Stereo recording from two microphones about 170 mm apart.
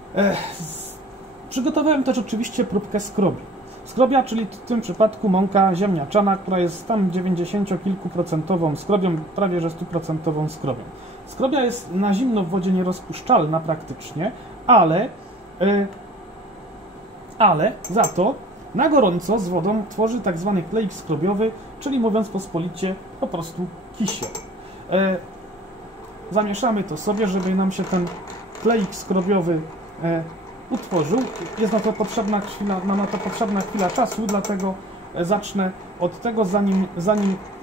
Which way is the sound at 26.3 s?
45° right (ahead or behind).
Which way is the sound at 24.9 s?
35° right (ahead or behind).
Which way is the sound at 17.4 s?
40° right (ahead or behind).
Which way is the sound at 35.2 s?
40° right (ahead or behind).